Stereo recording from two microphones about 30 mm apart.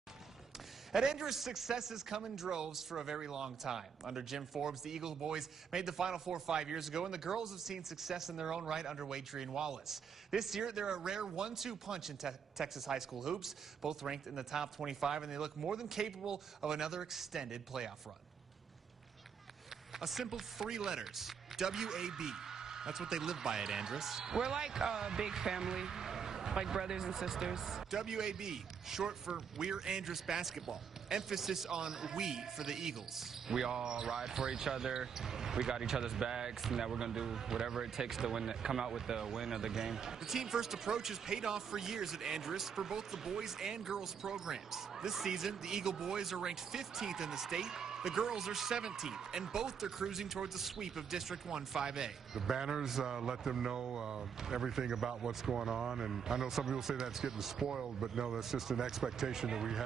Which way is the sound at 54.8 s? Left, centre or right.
Centre.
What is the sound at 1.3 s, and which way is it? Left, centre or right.
Speech, centre.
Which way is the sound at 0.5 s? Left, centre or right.
Centre.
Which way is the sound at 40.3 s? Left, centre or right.
Centre.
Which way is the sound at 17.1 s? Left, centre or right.
Centre.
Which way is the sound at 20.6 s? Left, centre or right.
Right.